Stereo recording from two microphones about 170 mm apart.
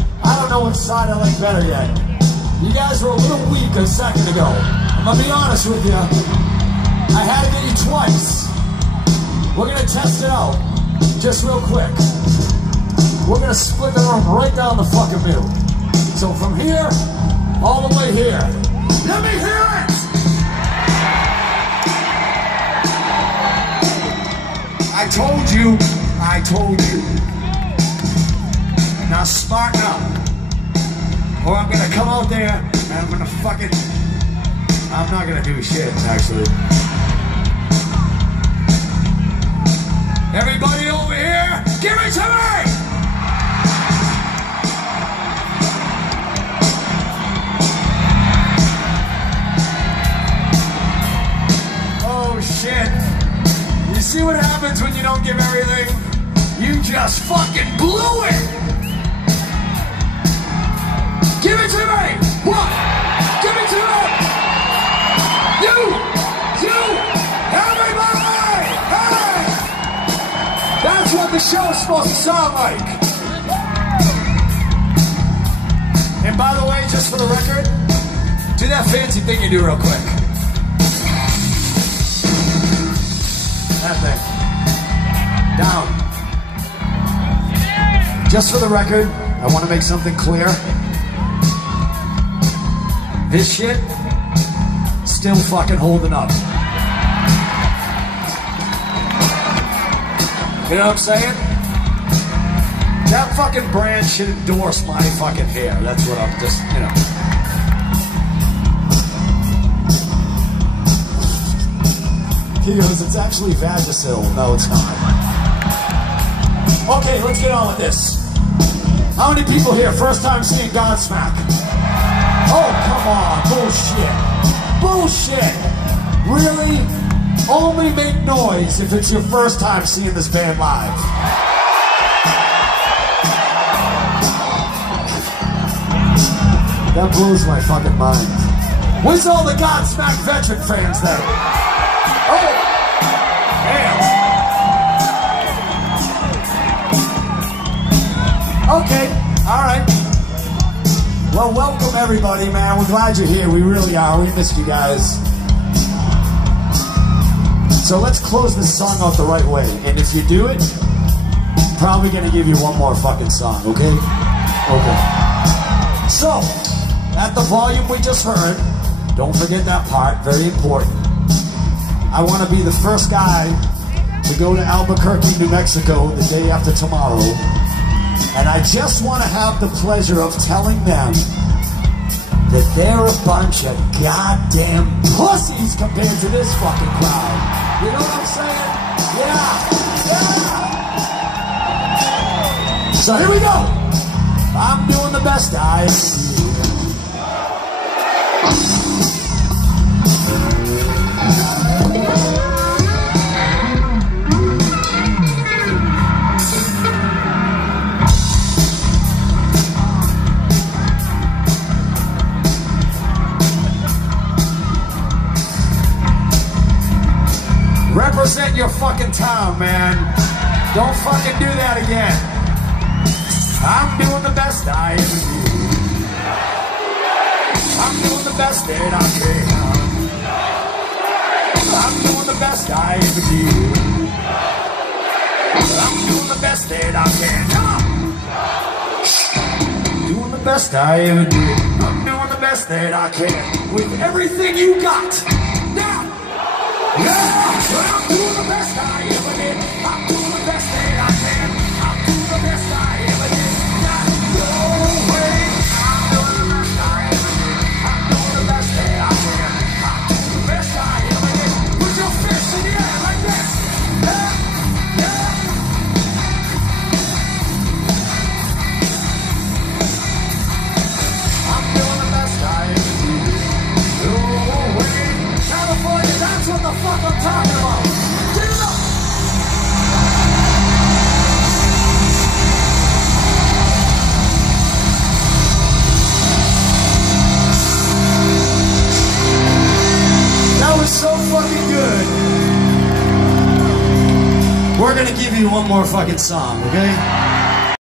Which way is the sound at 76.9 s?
35° right (ahead or behind).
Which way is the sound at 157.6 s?
25° right (ahead or behind).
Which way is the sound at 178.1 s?
25° right (ahead or behind).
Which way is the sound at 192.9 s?
25° right (ahead or behind).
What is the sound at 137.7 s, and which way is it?
Speech, 25° right (ahead or behind).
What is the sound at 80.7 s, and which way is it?
Music, 30° right (ahead or behind).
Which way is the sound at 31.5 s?
40° right (ahead or behind).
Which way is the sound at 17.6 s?
30° right (ahead or behind).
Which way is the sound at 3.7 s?
25° right (ahead or behind).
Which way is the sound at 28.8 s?
40° right (ahead or behind).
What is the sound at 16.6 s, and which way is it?
Speech, 20° right (ahead or behind).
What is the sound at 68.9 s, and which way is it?
Music, 30° right (ahead or behind).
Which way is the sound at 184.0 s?
25° right (ahead or behind).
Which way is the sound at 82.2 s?
35° right (ahead or behind).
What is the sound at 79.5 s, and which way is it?
Speech, 30° right (ahead or behind).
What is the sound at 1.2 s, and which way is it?
Speech, 25° right (ahead or behind).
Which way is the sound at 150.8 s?
20° right (ahead or behind).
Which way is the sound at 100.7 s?
30° right (ahead or behind).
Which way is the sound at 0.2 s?
25° right (ahead or behind).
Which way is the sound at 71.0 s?
30° right (ahead or behind).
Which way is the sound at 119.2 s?
25° right (ahead or behind).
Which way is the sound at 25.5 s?
40° right (ahead or behind).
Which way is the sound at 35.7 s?
45° right (ahead or behind).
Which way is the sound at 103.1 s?
30° right (ahead or behind).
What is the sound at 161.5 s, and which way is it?
Speech, 25° right (ahead or behind).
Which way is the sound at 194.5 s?
25° right (ahead or behind).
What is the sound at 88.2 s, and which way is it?
Speech, 30° right (ahead or behind).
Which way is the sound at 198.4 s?
25° right (ahead or behind).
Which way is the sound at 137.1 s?
25° right (ahead or behind).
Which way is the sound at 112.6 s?
30° right (ahead or behind).